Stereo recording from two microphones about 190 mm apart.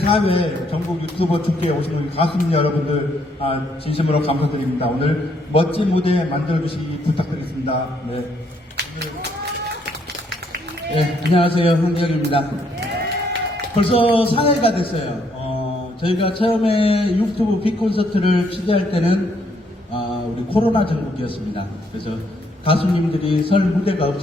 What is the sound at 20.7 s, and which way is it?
A man's voice, 30° left (ahead or behind).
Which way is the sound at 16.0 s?
30° left (ahead or behind).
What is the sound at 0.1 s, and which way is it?
A man's voice, 30° left (ahead or behind).